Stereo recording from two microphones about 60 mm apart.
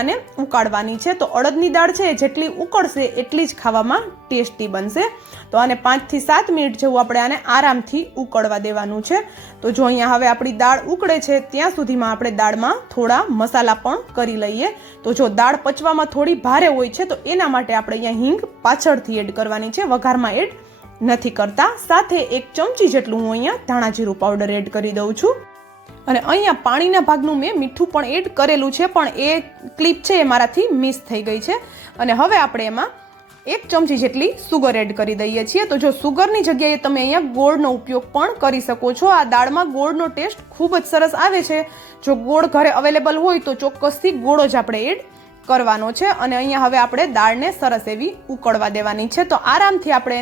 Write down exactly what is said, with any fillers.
અને ઉકાળવાની છે। તો અડદની દાળ છે જેટલી ઉકળશે એટલી જ ખાવામાં ટેસ્ટી બનશે। તો આને પાંચથી સાત મિનિટ જેવું આપણે આને આરામથી ઉકળવા દેવાનું છે। તો જો અહીંયા હવે આપણી દાળ ઉકળે છે ત્યાં સુધીમાં આપણે દાળમાં થોડા મસાલા પણ કરી લઈએ। તો જો દાળ પચવામાં થોડી ભારે હોય છે તો એના માટે આપણે અહીંયા હિંગ પાછળથી એડ કરવાની છે, વઘારમાં એડ નથી કરતા। સાથે એક ચમચી જેટલું હું અહીંયા ધાણા જીરું પાવડર એડ કરી દઉં છું। અને અહીંયા પાણીના ભાગનું મેં મીઠું પણ એડ કરેલું છે, પણ એ ક્લિપ છે એ મારાથી મિસ થઈ ગઈ છે। અને હવે આપણે એમાં એક ચમચી જેટલી સુગર એડ કરી દઈએ છીએ। તો જો સુગરની જગ્યાએ તમે અહીંયા ગોળનો ઉપયોગ પણ કરી શકો છો। આ દાળમાં ગોળનો ટેસ્ટ ખૂબ જ સરસ આવે છે। જો ગોળ ઘરે અવેલેબલ હોય તો ચોક્કસથી ગોળ જ આપણે એડ કરવાનો છે। અને અહીંયા હવે આપણે દાળને સરસ એવી ઉકળવા દેવાની છે। તો આરામથી આપણે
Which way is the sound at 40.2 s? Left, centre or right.
Right.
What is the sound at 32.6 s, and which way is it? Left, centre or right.
A woman's voice, left.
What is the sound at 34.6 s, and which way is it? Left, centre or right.
A woman's voice, left.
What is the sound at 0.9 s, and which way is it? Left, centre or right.
A woman's voice, right.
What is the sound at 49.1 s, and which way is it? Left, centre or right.
Speech, right.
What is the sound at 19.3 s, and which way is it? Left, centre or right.
Speech, right.